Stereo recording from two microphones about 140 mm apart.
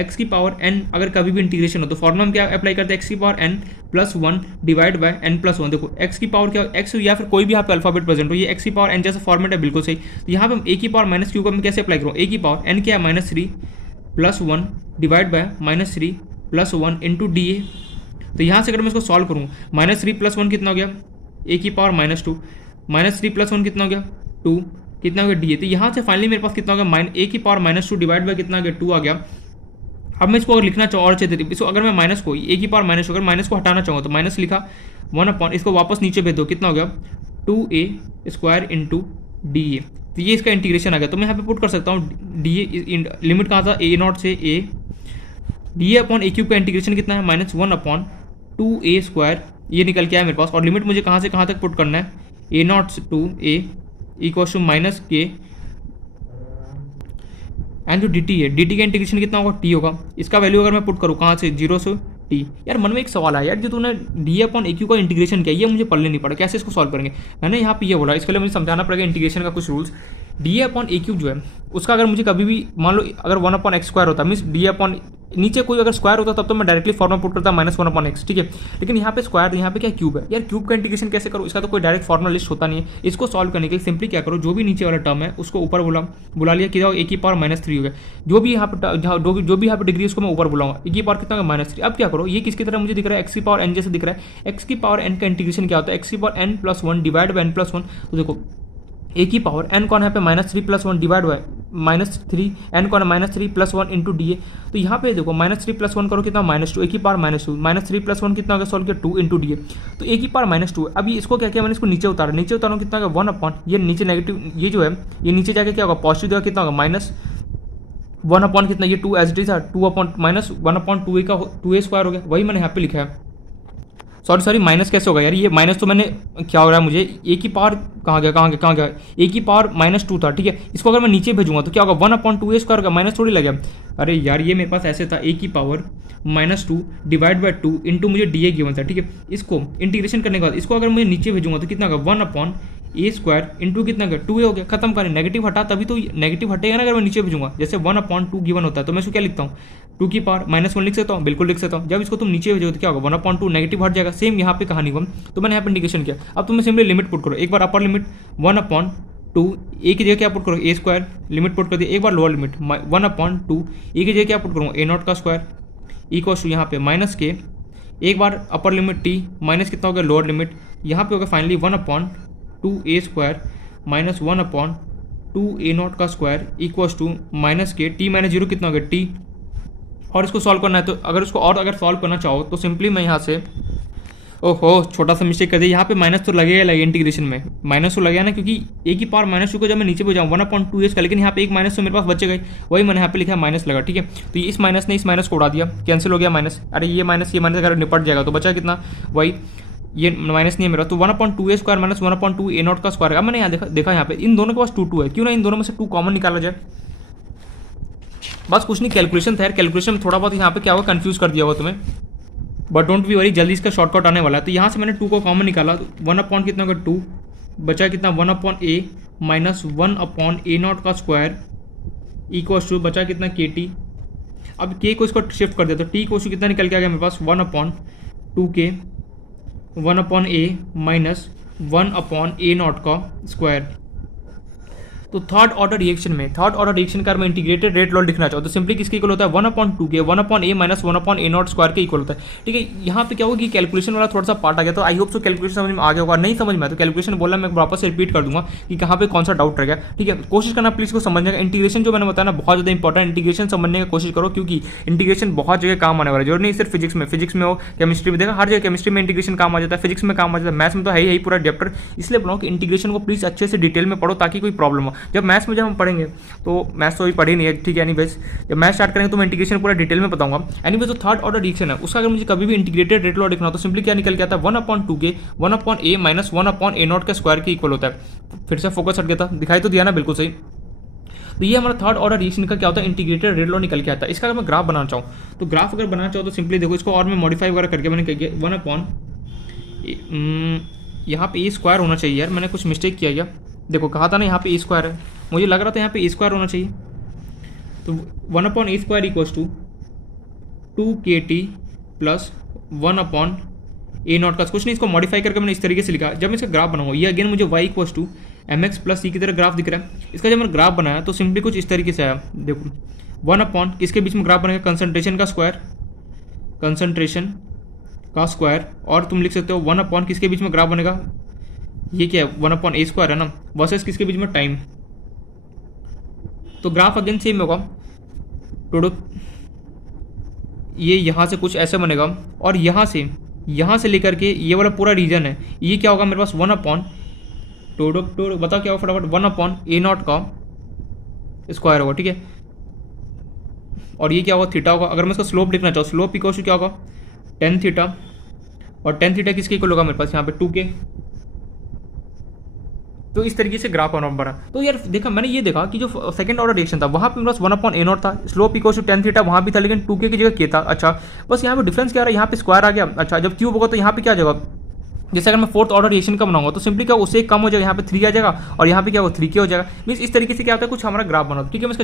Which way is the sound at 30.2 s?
70° left (ahead or behind).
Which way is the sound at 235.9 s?
30° left (ahead or behind).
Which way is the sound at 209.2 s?
45° left (ahead or behind).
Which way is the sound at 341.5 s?
50° left (ahead or behind).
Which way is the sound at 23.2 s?
75° left (ahead or behind).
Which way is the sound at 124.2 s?
30° left (ahead or behind).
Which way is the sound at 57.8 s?
55° left (ahead or behind).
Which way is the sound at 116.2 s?
25° left (ahead or behind).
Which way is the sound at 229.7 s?
70° left (ahead or behind).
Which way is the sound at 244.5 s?
25° left (ahead or behind).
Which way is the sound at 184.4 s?
45° left (ahead or behind).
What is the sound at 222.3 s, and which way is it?
Speech, 65° left (ahead or behind).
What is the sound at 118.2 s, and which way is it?
Speech, 35° left (ahead or behind).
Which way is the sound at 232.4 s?
60° left (ahead or behind).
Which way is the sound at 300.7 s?
70° left (ahead or behind).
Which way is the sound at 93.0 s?
35° left (ahead or behind).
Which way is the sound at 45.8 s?
60° left (ahead or behind).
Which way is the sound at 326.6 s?
60° left (ahead or behind).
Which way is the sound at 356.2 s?
20° left (ahead or behind).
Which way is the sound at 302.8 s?
65° left (ahead or behind).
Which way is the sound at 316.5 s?
60° left (ahead or behind).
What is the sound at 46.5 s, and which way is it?
A man's voice, 60° left (ahead or behind).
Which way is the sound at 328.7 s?
55° left (ahead or behind).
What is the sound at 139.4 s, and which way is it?
Speech, 75° left (ahead or behind).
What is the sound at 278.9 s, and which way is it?
Speech, 40° left (ahead or behind).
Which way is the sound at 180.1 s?
50° left (ahead or behind).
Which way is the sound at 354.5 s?
40° left (ahead or behind).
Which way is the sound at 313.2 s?
60° left (ahead or behind).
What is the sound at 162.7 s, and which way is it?
A man's voice, 50° left (ahead or behind).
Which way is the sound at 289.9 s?
65° left (ahead or behind).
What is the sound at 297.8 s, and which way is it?
Speech, 60° left (ahead or behind).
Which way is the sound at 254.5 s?
20° left (ahead or behind).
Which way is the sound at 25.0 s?
70° left (ahead or behind).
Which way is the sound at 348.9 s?
55° left (ahead or behind).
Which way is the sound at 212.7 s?
50° left (ahead or behind).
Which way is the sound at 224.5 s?
55° left (ahead or behind).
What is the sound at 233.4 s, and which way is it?
Speech, 75° left (ahead or behind).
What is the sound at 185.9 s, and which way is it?
A man's voice, 70° left (ahead or behind).